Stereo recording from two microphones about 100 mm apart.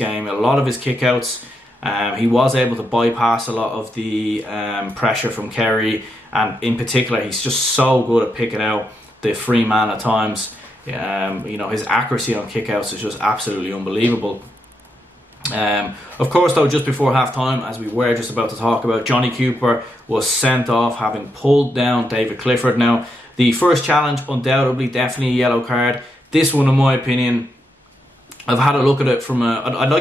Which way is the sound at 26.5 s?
15° right (ahead or behind).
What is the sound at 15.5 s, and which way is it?
Speech, 15° right (ahead or behind).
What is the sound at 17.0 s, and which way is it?
Speech, 5° right (ahead or behind).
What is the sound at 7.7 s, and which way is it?
Speech, 15° right (ahead or behind).